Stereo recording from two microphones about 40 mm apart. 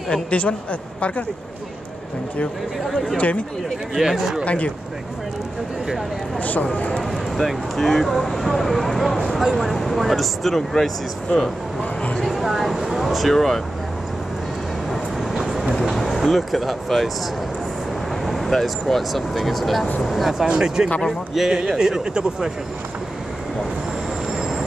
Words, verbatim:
And this one, uh, Parker? Thank you. Jamie? Yeah, sure. Thank you. Okay. Sorry. Thank you. Oh, you wanna, you wanna... I just stood on Gracie's foot. Is she alright? Look at that face. That is quite something, isn't it? That's, that's, that's, yeah, yeah, yeah. Sure. A, a double flesh.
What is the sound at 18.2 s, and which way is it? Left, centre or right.
Speech, centre.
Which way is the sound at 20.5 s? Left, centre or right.
Centre.